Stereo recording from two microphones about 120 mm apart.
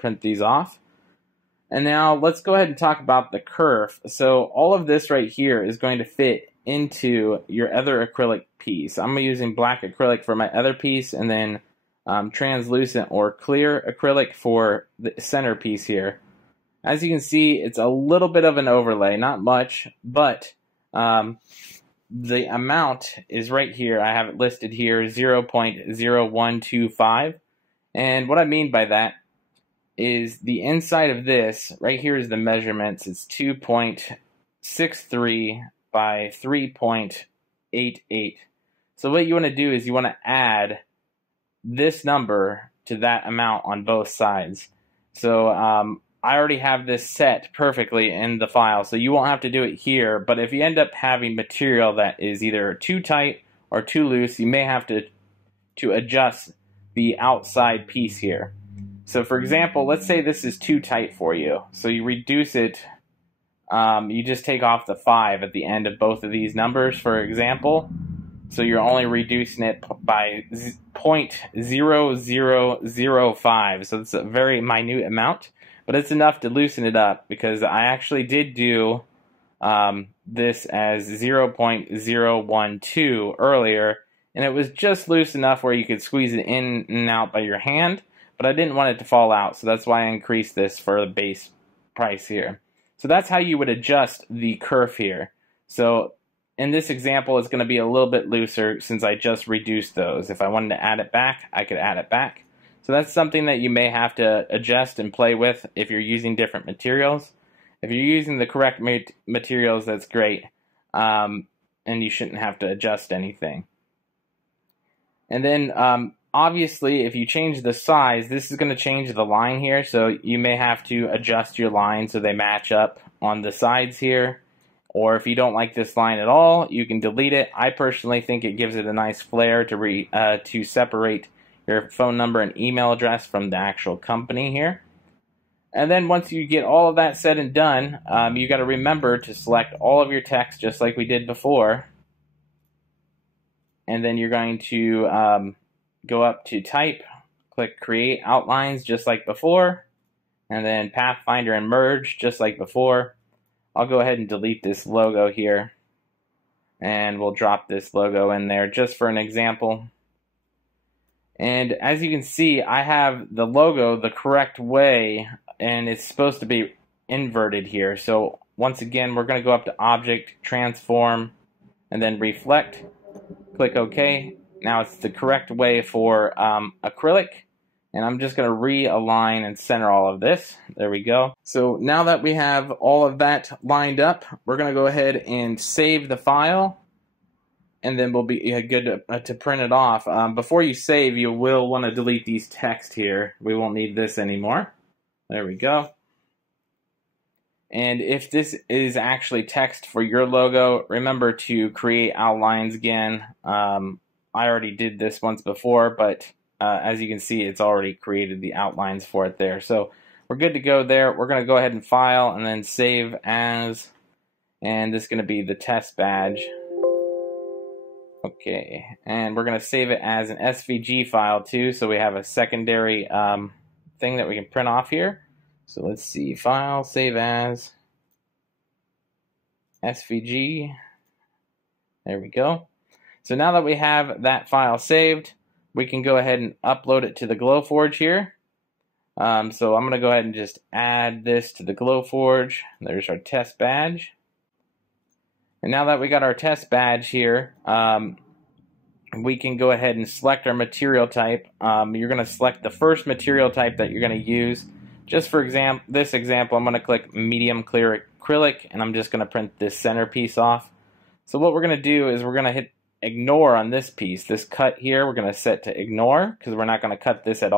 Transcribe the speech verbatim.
print these off. And now let's go ahead and talk about the kerf. So all of this right here is going to fit into your other acrylic piece. I'm using black acrylic for my other piece, and then um, translucent or clear acrylic for the center piece here. As you can see, it's a little bit of an overlay, not much, but um, the amount is right here. I have it listed here, zero point zero one two five. And what I mean by that is the inside of this, right here is the measurements. It's two point six three by three point eight eight. So what you want to do is you want to add this number to that amount on both sides. So um, I already have this set perfectly in the file, so you won't have to do it here. But if you end up having material that is either too tight or too loose, you may have to to adjust the outside piece here. So for example, let's say this is too tight for you. So you reduce it, um, you just take off the five at the end of both of these numbers, for example. So you're only reducing it by zero point zero zero zero five. So it's a very minute amount, but it's enough to loosen it up, because I actually did do um, this as zero point zero one two earlier, and it was just loose enough where you could squeeze it in and out by your hand, but I didn't want it to fall out, so that's why I increased this for the base price here. So that's how you would adjust the kerf here. So in this example, it's going to be a little bit looser since I just reduced those. If I wanted to add it back, I could add it back. So that's something that you may have to adjust and play with if you're using different materials. If you're using the correct materials, that's great, um, and you shouldn't have to adjust anything. And then um, obviously, if you change the size, this is going to change the line here, so you may have to adjust your line so they match up on the sides here. Or if you don't like this line at all, you can delete it. I personally think it gives it a nice flair to re, uh, to separate your phone number and email address from the actual company here. And then once you get all of that said and done, um, you got to remember to select all of your text just like we did before. And then you're going to um, go up to type, click create outlines just like before, and then Pathfinder and merge just like before. I'll go ahead and delete this logo here, and we'll drop this logo in there just for an example. And as you can see, I have the logo the correct way, and it's supposed to be inverted here. So once again, we're going to go up to Object, Transform, and then Reflect. Click OK. Now it's the correct way for um, acrylic. And I'm just going to realign and center all of this. There we go. So now that we have all of that lined up, we're going to go ahead and save the file. And then we'll be good to, uh, to print it off. Um, before you save, you will want to delete these text here. We won't need this anymore. There we go. And if this is actually text for your logo, remember to create outlines again. Um, I already did this once before, but Uh, as you can see, it's already created the outlines for it there. So we're good to go there. We're going to go ahead and file and then save as. And this is going to be the test badge. Okay, and we're going to save it as an S V G file too, so we have a secondary um, thing that we can print off here. So let's see, file, save as, S V G. There we go. So now that we have that file saved, we can go ahead and upload it to the Glowforge here. Um, so I'm going to go ahead and just add this to the Glowforge. There's our test badge. And now that we got our test badge here, um, we can go ahead and select our material type. Um, you're going to select the first material type that you're going to use. Just for example, this example, I'm going to click medium clear acrylic, and I'm just going to print this center piece off. So what we're going to do is we're going to hit ignore on this piece. This cut here, we're going to set to ignore because we're not going to cut this at all.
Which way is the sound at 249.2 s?
25° left (ahead or behind).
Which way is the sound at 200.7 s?
25° left (ahead or behind).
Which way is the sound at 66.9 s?
20° left (ahead or behind).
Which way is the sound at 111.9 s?
20° left (ahead or behind).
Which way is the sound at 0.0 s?
25° left (ahead or behind).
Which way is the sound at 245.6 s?
25° left (ahead or behind).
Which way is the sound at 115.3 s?
25° left (ahead or behind).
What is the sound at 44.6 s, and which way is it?
Speech, 20° left (ahead or behind).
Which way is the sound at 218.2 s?
25° left (ahead or behind).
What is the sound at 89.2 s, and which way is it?
Speech, 25° left (ahead or behind).